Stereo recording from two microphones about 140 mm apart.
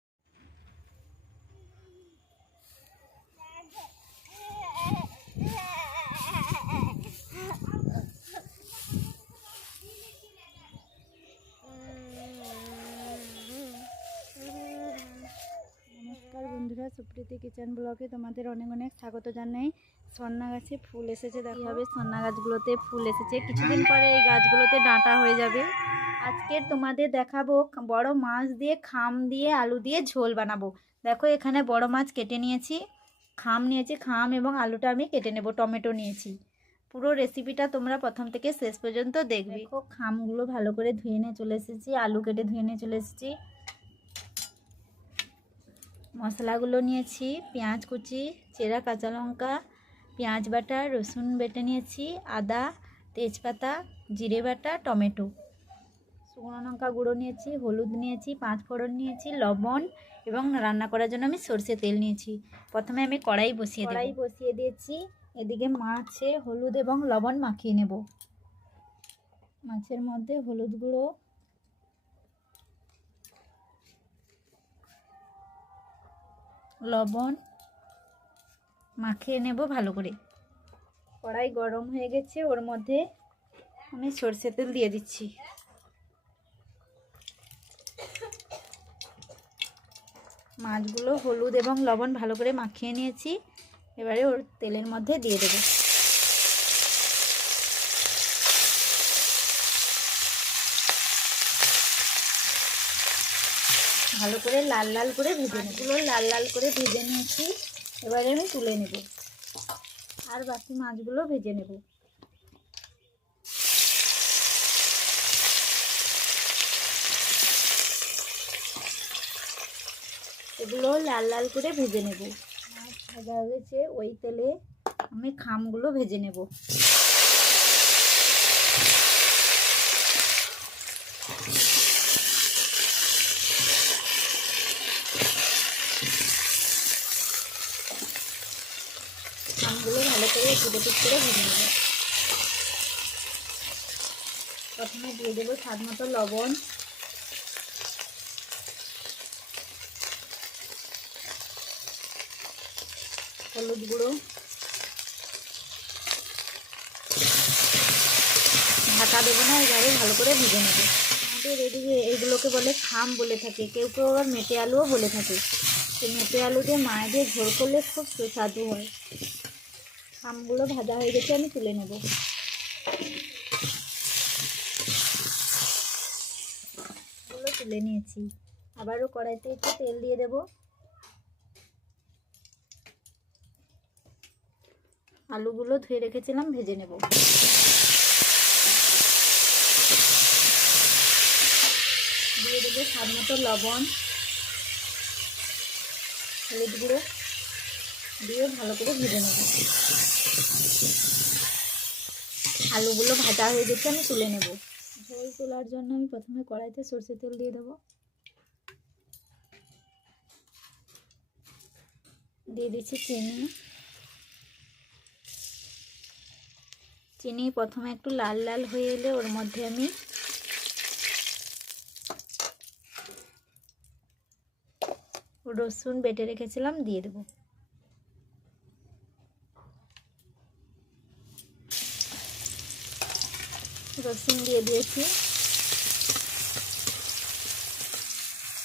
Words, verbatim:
Supriti kitchen ব্লগে তোমাদের অনেক অনেক স্বাগত জানাই। সন্না গাছে ফুল এসেছে, দেখা হবে সন্না গাছগুলোতে ফুল এসেছে। কিছুদিন পরে এই গাছগুলোতে ডাঁটা হয়ে যাবে। আজকে তোমাদের দেখাবো বড় মাছ দিয়ে খাম দিয়ে আলু দিয়ে ঝোল বানাবো। দেখো এখানে বড় মাছ কেটে নিয়েছি, খাম নিয়েছি, খাম এবং আলুটা আমি কেটে নেব, টমেটো নিয়েছি। পুরো রেসিপিটা তোমরা প্রথম থেকে শেষ পর্যন্ত দেখবে। দেখো খামগুলো ভালো করে ধুয়ে নিয়ে চলে এসেছি, আলু কেটে ধুয়ে নিয়ে চলে এসেছি। মশলাগুলো নিয়েছি পেঁয়াজ কুচি, চেরা কাঁচা লঙ্কা, পেঁয়াজ বাটা, রসুন বেটে নিয়েছি, আদা, তেজপাতা, জিরে বাটা, টমেটো, শুকনো লঙ্কা গুঁড়ো নিয়েছি, হলুদ নিয়েছি, পাঁচ ফোড়ন নিয়েছি, লবণ এবং রান্না করার জন্য আমি সরষে তেল নিয়েছি। প্রথমে আমি কড়াই বসিয়ে কড়াই বসিয়ে দিয়েছি। এদিকে মাছে হলুদ এবং লবণ মাখিয়ে নেব। মাছের মধ্যে হলুদ গুঁড়ো, লবণ মাখিয়ে নেব ভালো করে। কড়াই গরম হয়ে গেছে, ওর মধ্যে আমি সরষে তেল দিয়ে দিচ্ছি। মাছগুলো হলুদ এবং লবণ ভালো করে মাখিয়ে নিয়েছি, এবারে ওর তেলের মধ্যে দিয়ে দেব। ভালো করে লাল লাল করে ভেজে মাছগুলো লাল লাল করে ভেজে নিয়েছি, এবারে আমি তুলে নেব আর বাকি মাছগুলো ভেজে নেব। এগুলো লাল লাল করে ভেজে নেব। মাছ ভাজা হয়ে গেছে, ওই তেলে আমি খামগুলো ভেজে নেব। খামগুলো ভালো করে ফুটে ফুট করে ভেজে নেব। প্রথমে দিয়ে দেবো স্বাদ মতো লবণ, হলুদ গুঁড়ো, ঢাকা দেবো না, এইভাবে ভালো করে ভেজে নেব। আমাদের এদিকে এইগুলোকে বলে খাম বলে থাকে, কেউ কেউ আবার মেটে আলুও বলে থাকে। তো মেটে আলু দিয়ে মায়ে দিয়ে ঝোল করলে খুব সুস্বাদু হয়। খামগুলো ভাজা হয়ে গেছে, আমি তুলে নেব। এগুলো তুলে নিয়েছি। আবারও কড়াইতে একটু তেল দিয়ে দেব। আলুগুলো ধুয়ে রেখেছিলাম, ভেজে নেব। দিয়ে দেবো স্বাদ মতো লবণ, হলুদ গুঁড়ো দিয়ে ভালো করে ভেজে নেব। আলুগুলো ভাজা হয়ে গেছে, আমি তুলে নেব। ঝোল তোলার জন্য আমি প্রথমে কড়াইতে সরষে তেল দিয়ে দেবো। দিয়ে দিচ্ছি চিনি। চিনি প্রথমে একটু লাল লাল হয়ে এলে ওর মধ্যে আমি রসুন বেটে রেখেছিলাম দিয়ে দেব। রসুন দিয়ে দিয়েছি।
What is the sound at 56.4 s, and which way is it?
Speech, centre (ahead or behind).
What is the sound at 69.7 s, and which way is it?
Speech, 35° left (ahead or behind).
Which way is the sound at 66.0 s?
35° left (ahead or behind).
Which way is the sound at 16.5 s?
5° right (ahead or behind).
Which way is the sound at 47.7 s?
5° left (ahead or behind).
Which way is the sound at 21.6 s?
Centre (ahead or behind).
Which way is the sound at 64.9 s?
30° left (ahead or behind).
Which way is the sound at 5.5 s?
55° right (ahead or behind).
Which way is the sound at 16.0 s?
Centre (ahead or behind).